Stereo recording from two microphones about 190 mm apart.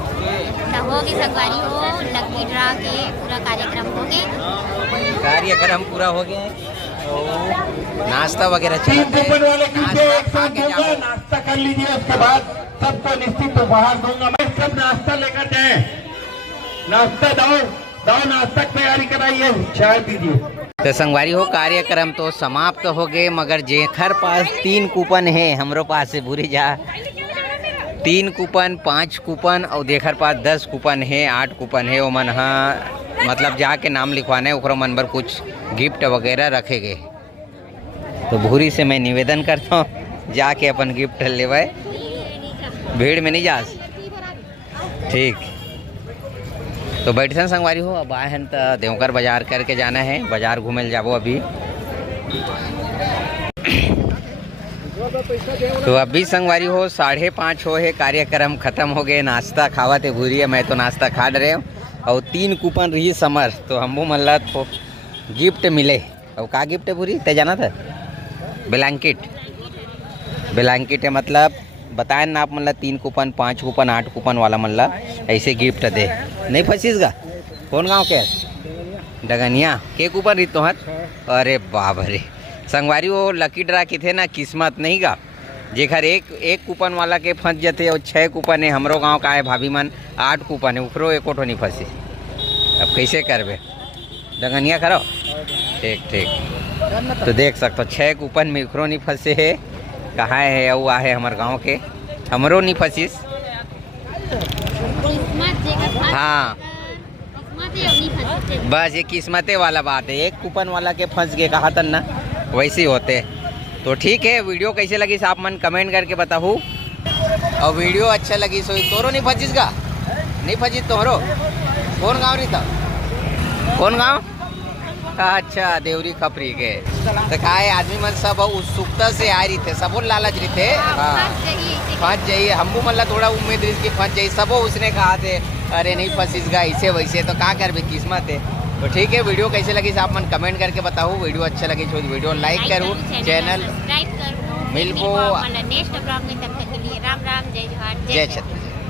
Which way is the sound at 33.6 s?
5° right (ahead or behind).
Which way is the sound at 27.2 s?
50° right (ahead or behind).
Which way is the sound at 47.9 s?
35° left (ahead or behind).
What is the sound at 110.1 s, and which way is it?
Speech, 20° right (ahead or behind).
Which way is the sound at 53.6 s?
Centre (ahead or behind).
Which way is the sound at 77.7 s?
30° right (ahead or behind).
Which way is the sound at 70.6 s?
15° right (ahead or behind).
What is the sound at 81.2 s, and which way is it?
Speech, 10° right (ahead or behind).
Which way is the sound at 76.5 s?
45° right (ahead or behind).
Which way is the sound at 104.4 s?
35° right (ahead or behind).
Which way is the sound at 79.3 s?
15° right (ahead or behind).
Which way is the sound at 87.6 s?
15° right (ahead or behind).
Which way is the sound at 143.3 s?
5° left (ahead or behind).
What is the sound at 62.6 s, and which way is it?
Speech, 35° right (ahead or behind).